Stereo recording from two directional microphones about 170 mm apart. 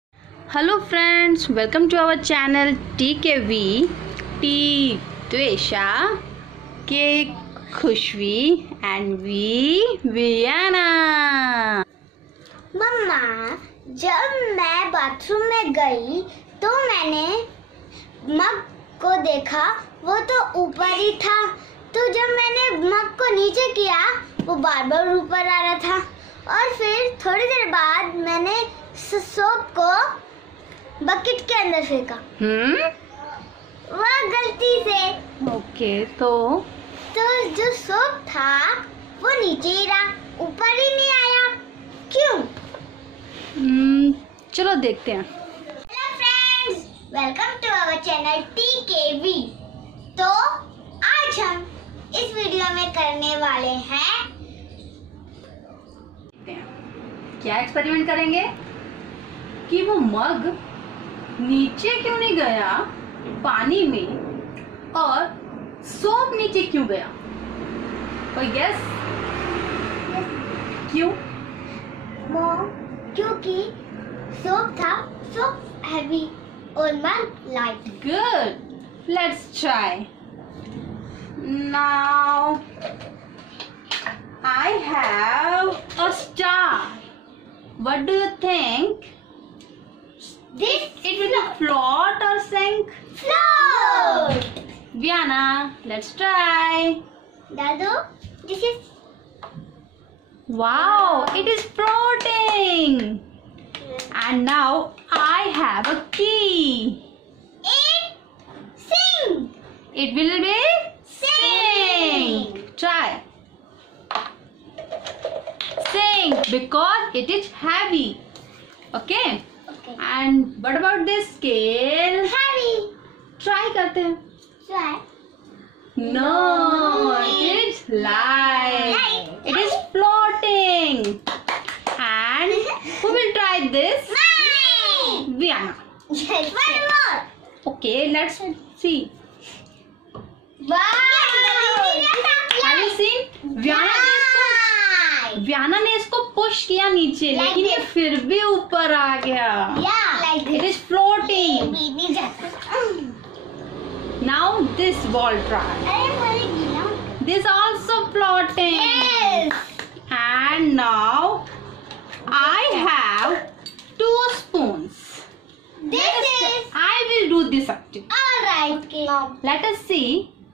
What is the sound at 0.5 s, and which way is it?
A woman's voice, 5° left (ahead or behind).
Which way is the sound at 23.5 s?
25° left (ahead or behind).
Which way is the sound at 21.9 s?
25° left (ahead or behind).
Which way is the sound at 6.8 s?
10° left (ahead or behind).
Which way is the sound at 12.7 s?
30° left (ahead or behind).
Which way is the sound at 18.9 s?
25° left (ahead or behind).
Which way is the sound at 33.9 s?
10° left (ahead or behind).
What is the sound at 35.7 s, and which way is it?
A woman's voice, 15° right (ahead or behind).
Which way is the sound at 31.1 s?
15° left (ahead or behind).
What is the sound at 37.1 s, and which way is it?
A child's voice, 25° left (ahead or behind).